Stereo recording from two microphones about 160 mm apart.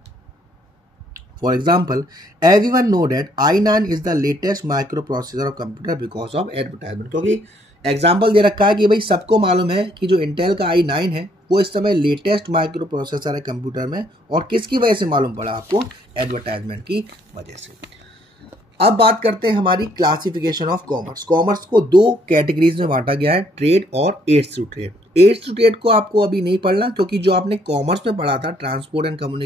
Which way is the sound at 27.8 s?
35° right (ahead or behind).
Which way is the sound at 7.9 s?
40° right (ahead or behind).